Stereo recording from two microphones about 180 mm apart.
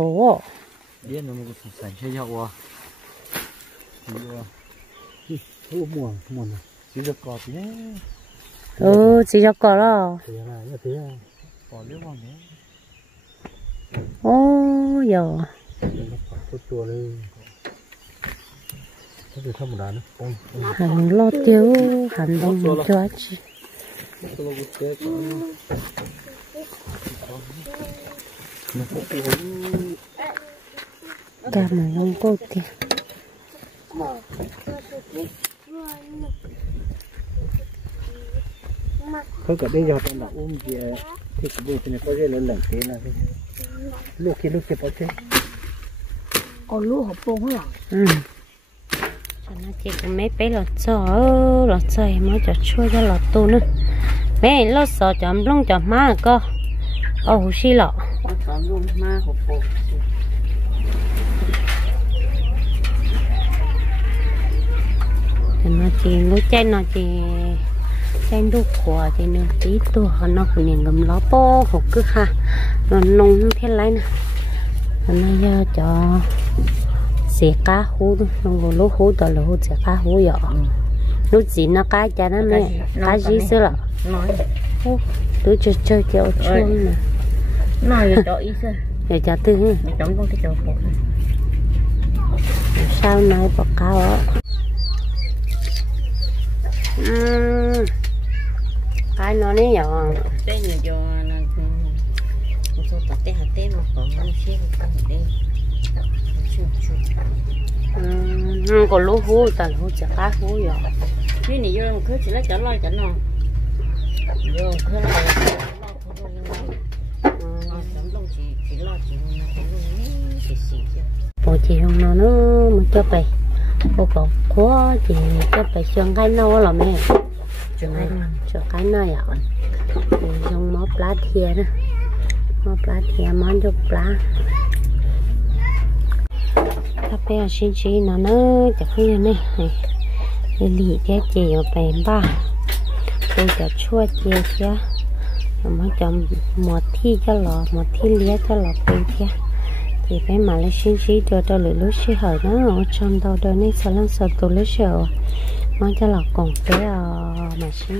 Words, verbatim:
Ồ. Biết nó một cái sảnh chơi nhậu à? Ủa mùa mùa này chỉ được cọp nhé. Ừ chỉ cho cọp đó. Tí này là tí này. Cọp liếc vào nhé. Ô giờ. Tốt chùa đi. Cái gì không một đàn nữa. Hành lo tiêu hành đông cho chị. Cả mà không có tiền. Không có đây giờ tao đã ôm gì thì cái bụi này có gì lớn lớn thế là lúc kia lúc kia có thế. Còn lúc học bông hả? Ừ. Cho nó chỉ có mấy bé lọt sò lọt sò mới cho chua cho lọt tu nữa. Bé lọt sò chọn lông chọn má cơ. Ô hồ xí lọ. Chọn lông má học bông. Nó chỉ lúc chơi nó chỉ chơi đúc quả thì nó tí tua nó cũng nhìn ngầm ló po hộp cứ ha nó nông thế lấy nè nó giờ cho xẻ cá hú nó còn lúc hú tao là hú xẻ cá hú vậy lúc gì nó cá cha nó mẹ cá gì xưa là tôi chơi chơi kẹo chuông nè nói cho ý xưa để cho tư ha chống con cái chỗ sao này bọc cao á. Ừ. Cái nó này nhỏ té nhiều cho nó một số tạt té hạt té mà còn nó xé cái cái này ừ còn lúa hú ta lúa chả cá hú rồi cái này vô một cứ chỉ lấy chả lo chả non vô cứ lo lo thôi lo chấm lông chỉ chỉ lo chỉ nó chỉ xì chứ bộ chỉ không nó nó mới cho bày cô còn khó thì cho phải chọn cái nâu là mẹ chọn cái này ạ trong móc lá thìa đó móc lá thìa món cho lá các bé xin chị nó nó chắc như này này lì cái chị ở bèn ba tôi cho chua chị chứ mà chọn một thi cho lọ một thi lía cho lọ bèn chứ thì phải mà lấy xin xí cho tôi lưỡi lúa xí hở nó ở trong đầu đời này sẽ làm sao tôi lấy sợ mà cho là còn cái mà xin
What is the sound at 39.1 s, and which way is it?
Speech, 25° right (ahead or behind).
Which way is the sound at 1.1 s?
Centre (ahead or behind).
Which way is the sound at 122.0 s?
15° right (ahead or behind).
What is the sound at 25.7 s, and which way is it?
Speech, 65° right (ahead or behind).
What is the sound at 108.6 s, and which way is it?
Speech, centre (ahead or behind).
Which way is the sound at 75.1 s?
25° left (ahead or behind).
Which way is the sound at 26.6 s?
20° right (ahead or behind).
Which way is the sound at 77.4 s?
20° left (ahead or behind).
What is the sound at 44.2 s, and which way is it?
Speech, 60° right (ahead or behind).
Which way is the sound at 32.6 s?
60° right (ahead or behind).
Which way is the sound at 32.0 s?
35° right (ahead or behind).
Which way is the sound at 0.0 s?
25° right (ahead or behind).